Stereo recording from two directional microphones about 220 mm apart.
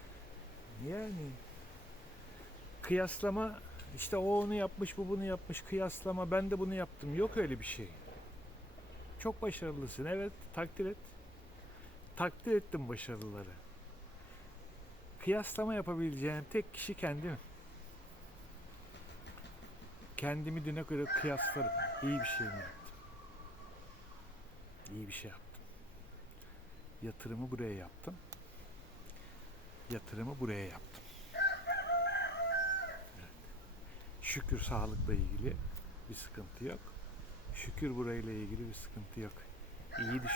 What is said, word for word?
Yani kıyaslama, işte o onu yapmış, bu bunu yapmış, kıyaslama, ben de bunu yaptım. Yok öyle bir şey. Çok başarılısın. Evet, takdir et. Takdir ettim başarıları. Kıyaslama yapabileceğim tek kişi kendim. Kendimi düne göre kıyaslarım. İyi bir şey mi yaptım? İyi bir şey yaptım. Yatırımı buraya yaptım. Yatırımı buraya yaptım. Evet. Şükür sağlıkla ilgili bir sıkıntı yok. Şükür burayla ilgili bir sıkıntı yok. İyi düşün.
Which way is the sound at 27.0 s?
5° left (ahead or behind).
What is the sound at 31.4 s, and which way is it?
Chicken, 50° left (ahead or behind).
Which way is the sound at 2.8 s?
5° left (ahead or behind).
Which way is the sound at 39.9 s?
50° left (ahead or behind).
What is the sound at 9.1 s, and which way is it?
Speech, 10° left (ahead or behind).